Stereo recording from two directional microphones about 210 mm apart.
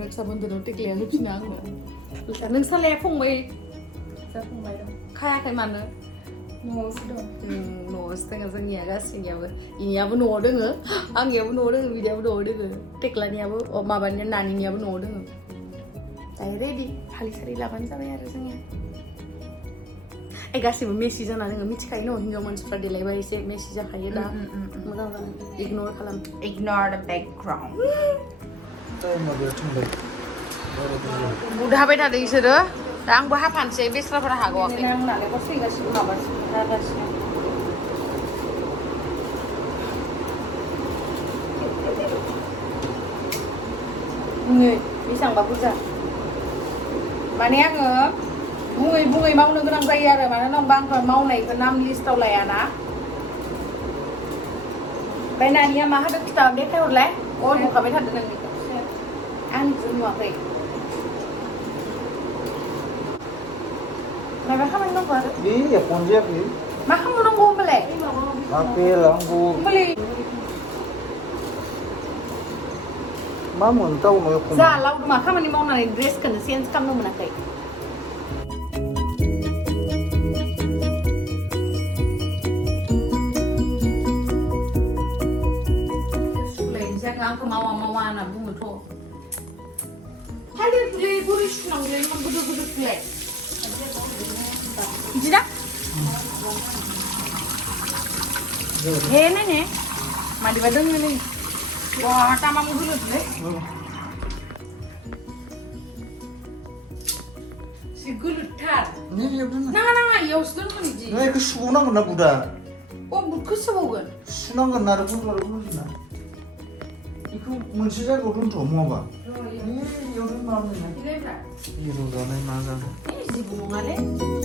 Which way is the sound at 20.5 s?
5° left (ahead or behind).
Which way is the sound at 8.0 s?
15° left (ahead or behind).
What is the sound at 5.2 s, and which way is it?
Speech, 20° left (ahead or behind).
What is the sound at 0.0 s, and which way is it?
Speech, 25° left (ahead or behind).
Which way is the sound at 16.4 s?
15° left (ahead or behind).